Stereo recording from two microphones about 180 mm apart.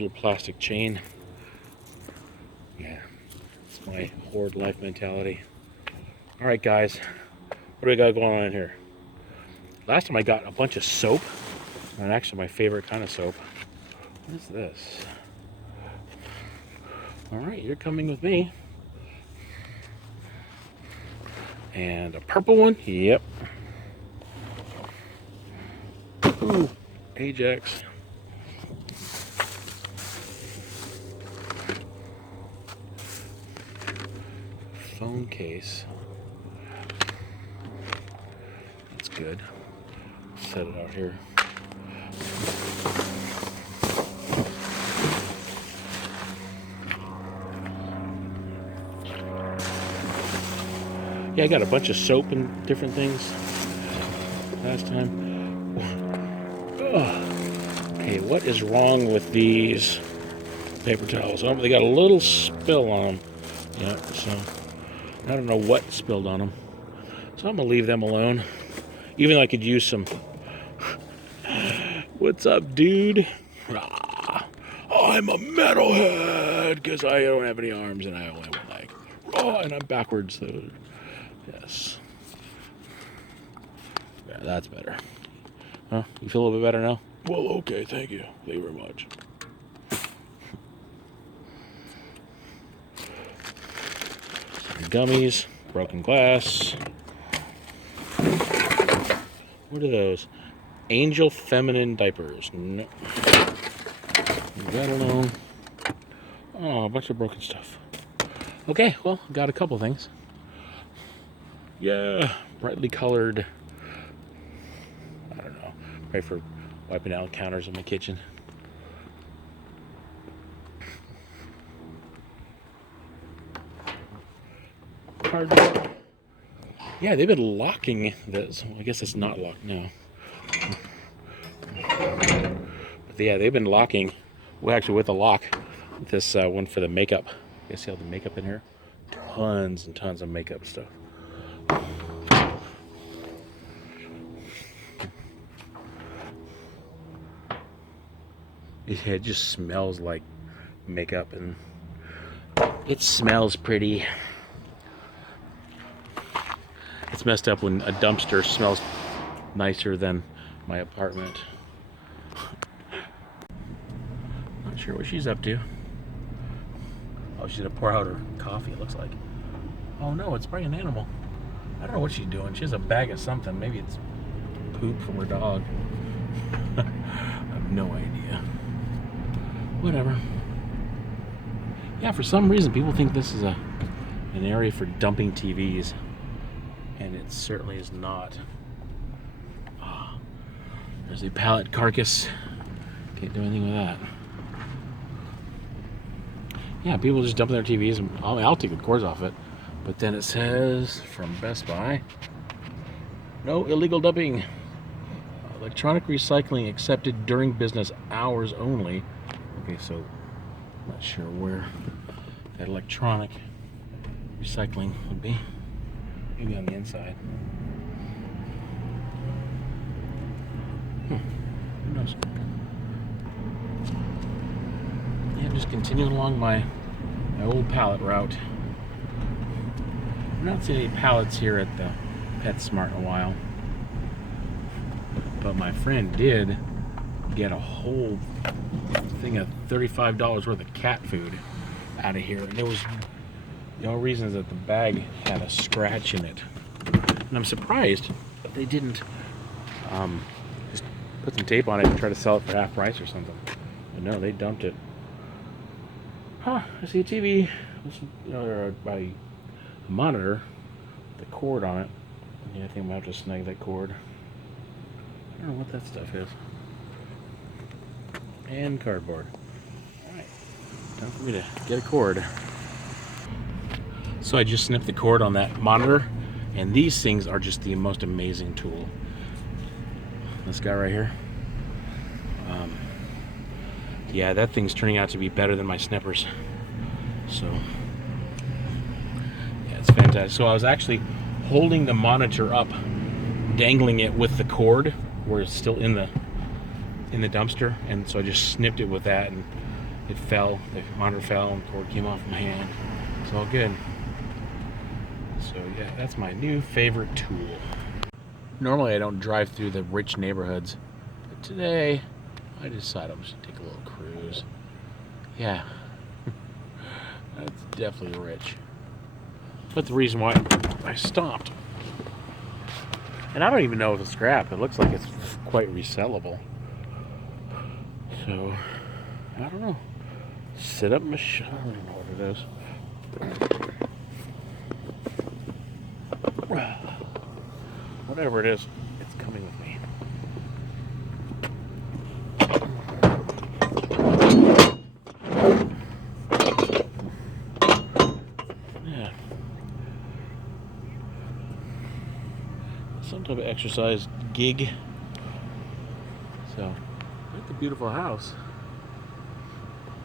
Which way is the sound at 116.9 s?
50° right (ahead or behind).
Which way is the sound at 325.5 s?
35° right (ahead or behind).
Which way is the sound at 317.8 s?
Centre (ahead or behind).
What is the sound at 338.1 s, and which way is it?
Speech, 65° right (ahead or behind).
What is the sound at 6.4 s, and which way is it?
Speech, 65° right (ahead or behind).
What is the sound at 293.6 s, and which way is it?
Speech, 35° right (ahead or behind).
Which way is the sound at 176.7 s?
15° right (ahead or behind).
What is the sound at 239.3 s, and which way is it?
Speech, 50° right (ahead or behind).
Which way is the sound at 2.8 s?
55° right (ahead or behind).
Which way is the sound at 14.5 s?
60° right (ahead or behind).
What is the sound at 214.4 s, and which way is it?
Speech, 45° right (ahead or behind).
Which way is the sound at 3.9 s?
55° right (ahead or behind).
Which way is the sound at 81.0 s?
50° right (ahead or behind).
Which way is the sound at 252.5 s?
45° right (ahead or behind).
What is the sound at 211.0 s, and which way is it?
Speech, 15° right (ahead or behind).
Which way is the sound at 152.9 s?
25° right (ahead or behind).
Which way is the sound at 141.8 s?
35° right (ahead or behind).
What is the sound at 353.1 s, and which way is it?
Speech, 30° right (ahead or behind).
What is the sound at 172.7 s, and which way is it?
Speech, 5° left (ahead or behind).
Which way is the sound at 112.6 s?
40° right (ahead or behind).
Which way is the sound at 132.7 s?
55° right (ahead or behind).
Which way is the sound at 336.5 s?
55° right (ahead or behind).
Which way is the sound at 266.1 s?
60° right (ahead or behind).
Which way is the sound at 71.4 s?
50° right (ahead or behind).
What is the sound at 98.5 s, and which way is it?
Patter, 15° left (ahead or behind).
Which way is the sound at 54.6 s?
45° right (ahead or behind).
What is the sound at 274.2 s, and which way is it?
Speech, 35° right (ahead or behind).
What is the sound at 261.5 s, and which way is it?
Speech, 35° right (ahead or behind).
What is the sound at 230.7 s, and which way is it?
Speech, 40° right (ahead or behind).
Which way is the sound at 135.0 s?
30° right (ahead or behind).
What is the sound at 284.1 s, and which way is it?
Speech, 30° right (ahead or behind).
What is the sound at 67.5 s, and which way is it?
Speech, 55° right (ahead or behind).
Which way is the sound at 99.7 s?
45° right (ahead or behind).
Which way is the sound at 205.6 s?
10° right (ahead or behind).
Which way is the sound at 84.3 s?
35° right (ahead or behind).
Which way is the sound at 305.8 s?
50° right (ahead or behind).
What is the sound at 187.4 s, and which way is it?
Speech, 15° right (ahead or behind).